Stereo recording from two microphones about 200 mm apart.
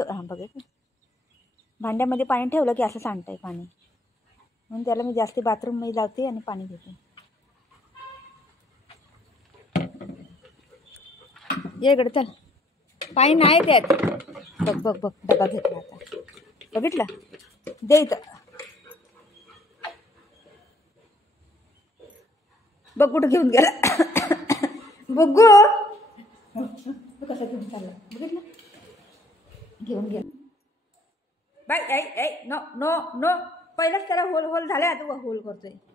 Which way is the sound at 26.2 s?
30° left (ahead or behind).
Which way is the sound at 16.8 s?
15° left (ahead or behind).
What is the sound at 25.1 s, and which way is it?
A man's voice, 15° left (ahead or behind).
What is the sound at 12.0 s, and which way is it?
A woman's voice, 30° left (ahead or behind).